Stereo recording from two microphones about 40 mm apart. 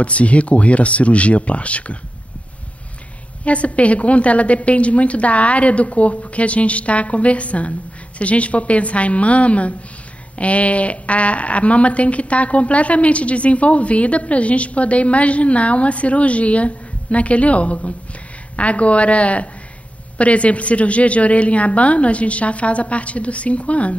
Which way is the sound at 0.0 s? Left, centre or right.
Left.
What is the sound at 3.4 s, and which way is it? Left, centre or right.
Speech, left.